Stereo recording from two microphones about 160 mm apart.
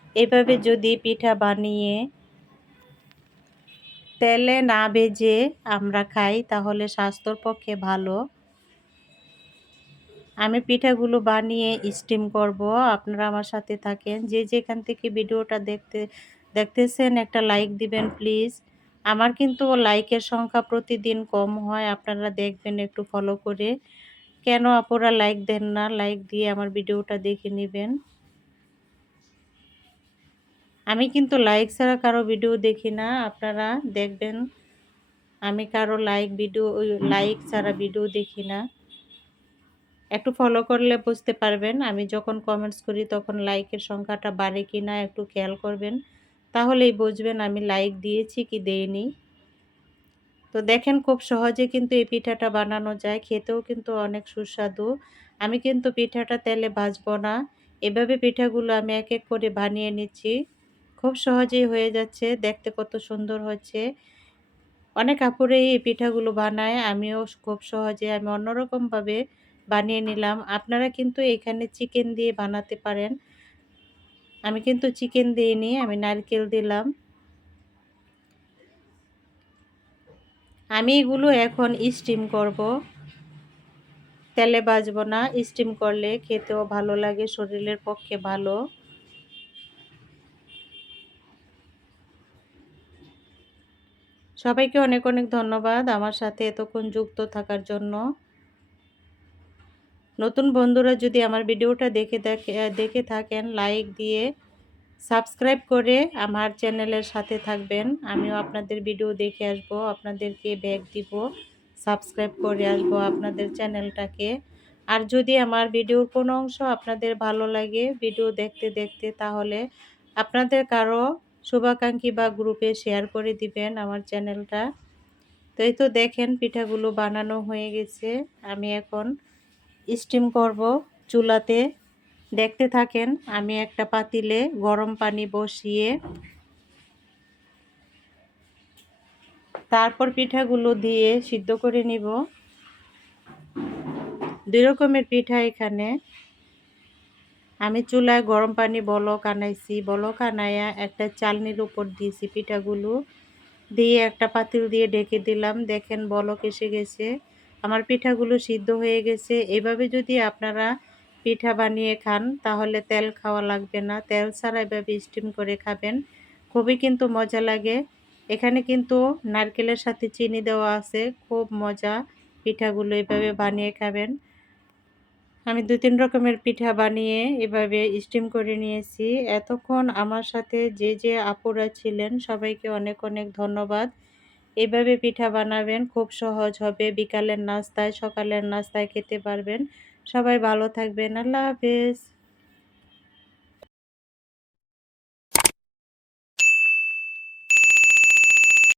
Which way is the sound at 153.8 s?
5° left (ahead or behind).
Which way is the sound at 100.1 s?
Centre (ahead or behind).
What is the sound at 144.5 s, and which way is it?
Speech, 5° left (ahead or behind).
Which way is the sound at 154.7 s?
5° left (ahead or behind).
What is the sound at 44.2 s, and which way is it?
Speech, centre (ahead or behind).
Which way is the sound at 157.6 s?
5° left (ahead or behind).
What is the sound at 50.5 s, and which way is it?
Speech, centre (ahead or behind).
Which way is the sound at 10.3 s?
Centre (ahead or behind).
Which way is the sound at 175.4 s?
Centre (ahead or behind).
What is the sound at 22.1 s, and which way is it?
Speech, 5° left (ahead or behind).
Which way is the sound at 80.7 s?
Centre (ahead or behind).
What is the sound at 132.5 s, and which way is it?
Speech, 10° left (ahead or behind).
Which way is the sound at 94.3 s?
Centre (ahead or behind).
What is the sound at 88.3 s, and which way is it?
Speech, centre (ahead or behind).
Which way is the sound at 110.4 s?
Centre (ahead or behind).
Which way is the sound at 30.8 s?
Centre (ahead or behind).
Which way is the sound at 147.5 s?
5° left (ahead or behind).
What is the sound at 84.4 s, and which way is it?
A woman's voice, centre (ahead or behind).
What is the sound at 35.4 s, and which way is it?
Speech, centre (ahead or behind).